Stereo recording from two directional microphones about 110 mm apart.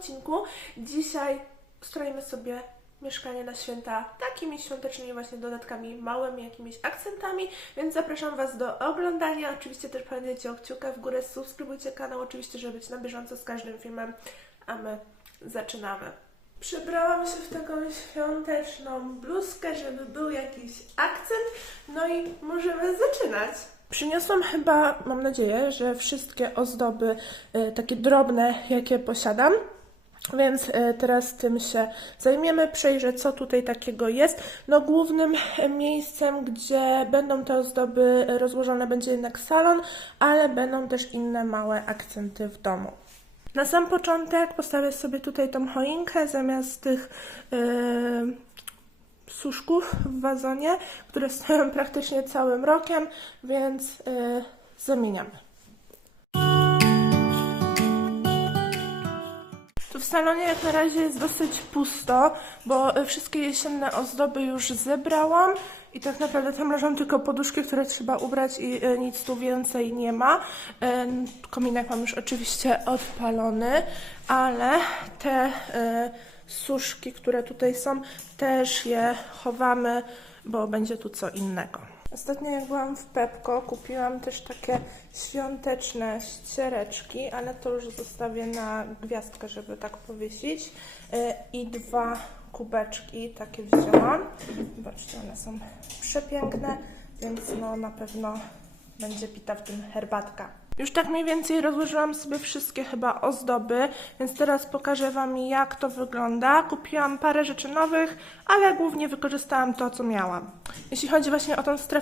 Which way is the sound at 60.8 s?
15° right (ahead or behind).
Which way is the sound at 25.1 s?
45° right (ahead or behind).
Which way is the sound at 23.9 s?
20° right (ahead or behind).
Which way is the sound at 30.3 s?
40° right (ahead or behind).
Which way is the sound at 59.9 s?
5° left (ahead or behind).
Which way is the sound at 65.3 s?
25° right (ahead or behind).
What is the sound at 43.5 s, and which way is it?
A woman's voice, 20° right (ahead or behind).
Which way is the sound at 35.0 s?
60° right (ahead or behind).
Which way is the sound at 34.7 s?
35° right (ahead or behind).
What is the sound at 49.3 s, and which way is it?
A woman's voice, 20° right (ahead or behind).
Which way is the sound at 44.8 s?
20° right (ahead or behind).